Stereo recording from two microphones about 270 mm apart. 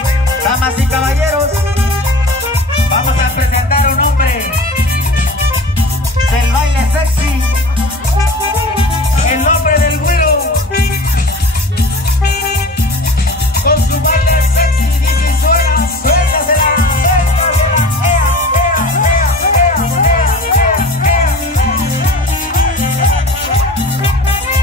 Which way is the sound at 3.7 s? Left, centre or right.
Left.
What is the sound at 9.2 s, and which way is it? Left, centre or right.
Music, left.